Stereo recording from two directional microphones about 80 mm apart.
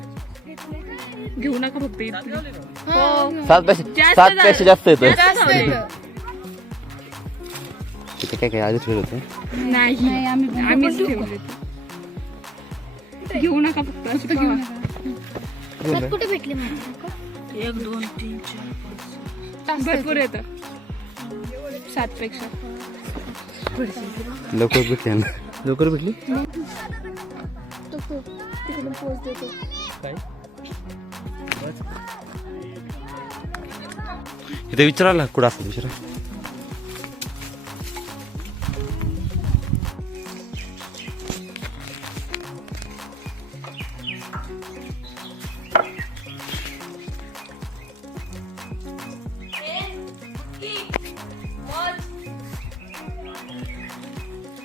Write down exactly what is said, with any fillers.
घेऊ नका फक्त सात पेक्षा सात पेक्षा जास्त येतं. तिथे काय काय आधीच ठेवलं होतं नाही आम्हीच ठेवले. घेऊ नका फक्त घेऊ नका. कुठे भेटले एक दोन तीन चार भरपूर येतं सात पेक्षा. लवकर भेटले ना लवकर भेटली. तिकडून पोच देतो काय इथे विचारायला कुठं असं विचारा.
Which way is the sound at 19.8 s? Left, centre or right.
Centre.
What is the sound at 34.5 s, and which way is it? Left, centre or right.
Speech, centre.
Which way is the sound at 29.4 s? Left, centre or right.
Left.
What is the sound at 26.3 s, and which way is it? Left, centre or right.
Speech, centre.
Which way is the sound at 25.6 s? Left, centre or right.
Right.